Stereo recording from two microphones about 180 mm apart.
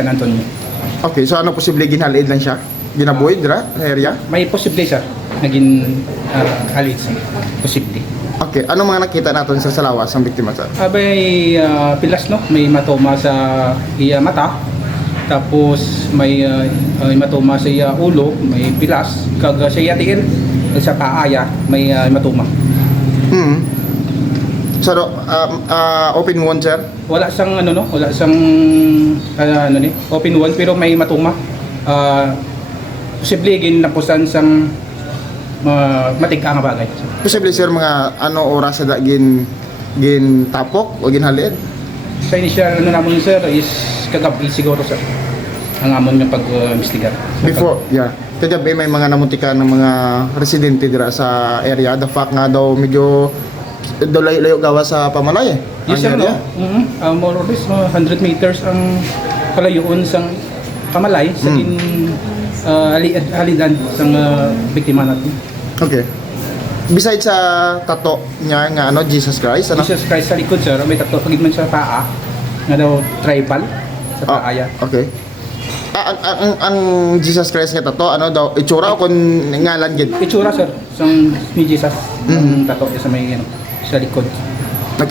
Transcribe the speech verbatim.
Antonio. Okay, so ano posible ginhalid lang siya? Ginabuhay dira area? May posible sir, naging uh, halid sir. Posible. Okay, ano mga nakita natin sa salawas ng biktima sir? Abay uh, pilas no, may hematoma sa iya mata. Tapos may uh, hematoma sa iya ulo, may pilas, kag sa iya tiil, sa paaya may uh, hematoma. Hmm. So, um, uh, open wound, sir? Wala sang ano no, wala sang uh, ano ni, open wound pero may hematoma. Uh, posible ginapusan sang uh, matika nga bagay. Posible sir mga ano oras sa gin gin tapok o ginhalid? Sa initial ano namon sir is kagabi siguro sir. Ang amon yung pag-investigar. Uh, Before, pag yeah. Kagabi may mga namuntika ng mga residente dira sa area. The fact nga daw medyo layo gawa sa Pamalay eh. Yes sir, no? Mm-hmm. uh, more or less no, one hundred meters ang kalayoon sa Pamalay sa mm. uh, halidan sa uh, biktima natin. Okay. Besides sa tato niya nga ano Jesus Christ, ano? Jesus Christ sa likod sir, may tato pagid man sa paa nga daw tribal sa paa. Oh, okay. Ah, ang, ang, ang Jesus Christ nga tato ano daw itsura o kun ngalan gid? Itsura sir, sang ni Jesus. Mm-hmm. Ang tato sa may ano sa likod.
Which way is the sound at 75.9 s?
20° left (ahead or behind).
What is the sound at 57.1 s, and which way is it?
Speech, centre (ahead or behind).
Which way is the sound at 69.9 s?
10° left (ahead or behind).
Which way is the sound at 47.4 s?
5° left (ahead or behind).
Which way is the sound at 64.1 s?
5° left (ahead or behind).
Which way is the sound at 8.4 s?
15° left (ahead or behind).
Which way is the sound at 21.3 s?
5° left (ahead or behind).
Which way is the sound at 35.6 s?
5° left (ahead or behind).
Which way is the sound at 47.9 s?
20° left (ahead or behind).